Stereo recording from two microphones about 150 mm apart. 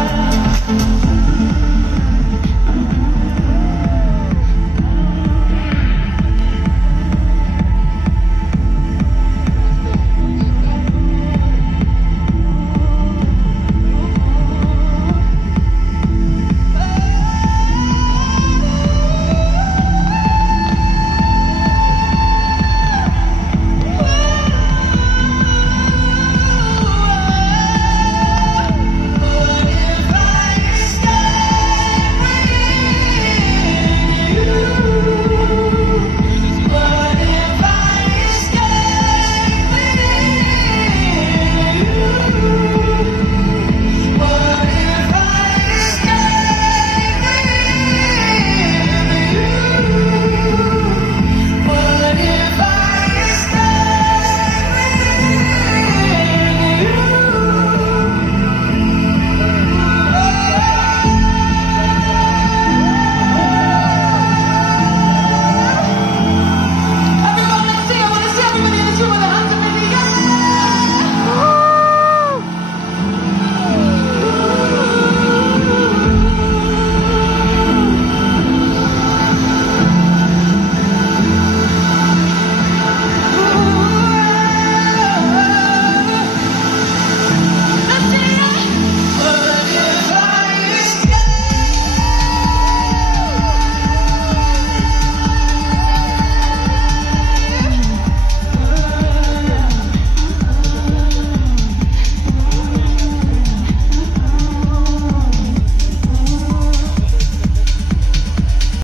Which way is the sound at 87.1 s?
45° right (ahead or behind).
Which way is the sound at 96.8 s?
30° right (ahead or behind).